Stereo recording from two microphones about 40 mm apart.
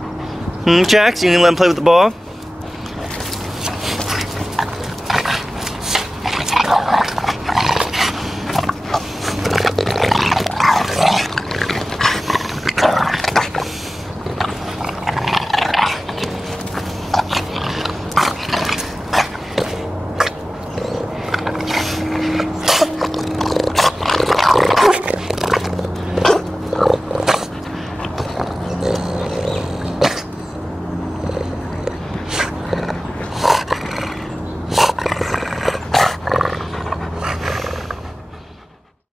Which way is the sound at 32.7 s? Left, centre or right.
Centre.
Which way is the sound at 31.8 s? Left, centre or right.
Centre.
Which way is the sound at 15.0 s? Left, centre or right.
Centre.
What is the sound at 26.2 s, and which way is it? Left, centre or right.
Dog, centre.